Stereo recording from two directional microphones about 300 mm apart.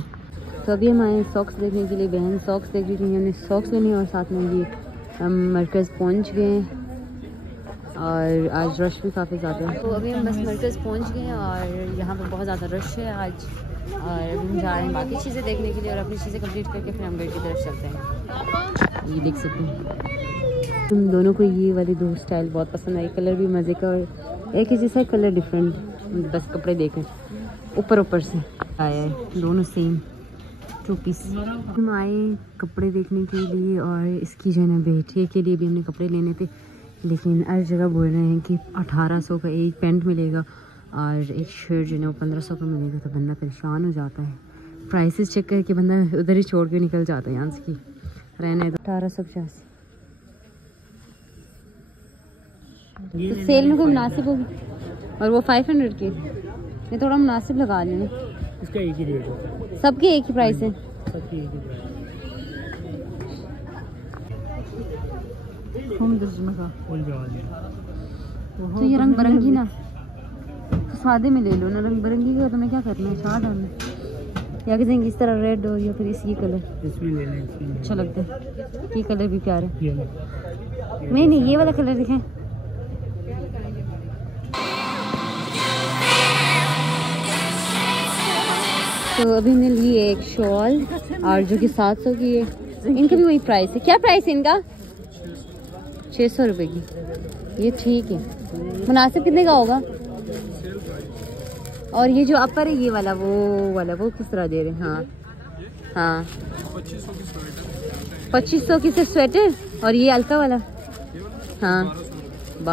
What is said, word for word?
तो अभी हम आए सॉक्स देखने के लिए। बहन सॉक्स देख रही थी, हमने सॉक्स लेनी और साथ में ये हम मरकज़ पहुंच गए और आज रश भी काफ़ी ज़्यादा है। तो अभी हम बस मरकज़ पहुंच गए और यहाँ पर बहुत ज़्यादा रश है आज, और हम जा रहे हैं बाकी चीज़ें देखने के लिए और अपनी चीज़ें कंप्लीट करके फिर हम घर की तरफ चलते हैं। ये देख सकते हैं हम दोनों को ये वाली दो स्टाइल बहुत पसंद आई, कलर भी मज़े का और एक ही जैसा कलर डिफरेंट, बस कपड़े देखें ऊपर ऊपर से आया है, दोनों सेम टू पीस। हम आए कपड़े देखने के लिए और इसकी जो है ना बेटे के लिए भी हमने कपड़े लेने थे, लेकिन हर जगह बोल रहे हैं कि अठारह सौ का एक पैंट मिलेगा और एक शर्ट जो है वो पंद्रह सौ का मिलेगा। तो बंदा परेशान हो जाता है, प्राइसेस चेक करके बंदा उधर ही छोड़ के निकल जाता है यहाँ से कि रहने दो। अठारह सौ पचास तो सेल में कोई मुनासिब होगी और वो फाइव हंड्रेड की, ये थोड़ा मुनासिब लगा लेना। इसका एक ही रेट है, सबके एक ही प्राइस है, सबकी एक ही प्राइस। हम दर्जन का तो ये रंग बिरंगी ना, तो सादे में ले लो ना, रंग बिरंगी का तुम्हें क्या करना है, शार्ट डालना या कि इस तरह रेड हो या फिर इसी कलर इसमें ले लें, अच्छा लगता है। ये कलर भी प्यारा है, नहीं नहीं ये वाला कलर दिखाएं। तो अभी मैंने ली है एक शॉल और जो कि सात सौ की है, इनका भी वही प्राइस है। क्या प्राइस है इनका? छः सौ रुपये की। ये ठीक है, मुनासिब कितने का होगा? और ये जो अपर है ये वाला वो वाला वो किस तरह दे रहे हैं? हाँ हाँ पच्चीस सौ की सिर्फ स्वेटर, और ये हल्का वाला हाँ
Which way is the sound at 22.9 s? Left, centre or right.
Centre.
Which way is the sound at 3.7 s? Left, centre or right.
Centre.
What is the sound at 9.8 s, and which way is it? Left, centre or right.
Speech, centre.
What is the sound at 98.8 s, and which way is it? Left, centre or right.
Speech, centre.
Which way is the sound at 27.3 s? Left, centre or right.
Centre.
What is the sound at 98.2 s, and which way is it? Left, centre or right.
Children playing, centre.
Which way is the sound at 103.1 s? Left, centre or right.
Centre.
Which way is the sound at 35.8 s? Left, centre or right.
Right.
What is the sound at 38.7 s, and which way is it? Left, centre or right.
Speech, right.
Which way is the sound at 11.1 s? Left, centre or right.
Centre.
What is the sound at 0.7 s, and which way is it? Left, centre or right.
Speech, centre.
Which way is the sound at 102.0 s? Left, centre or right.
Centre.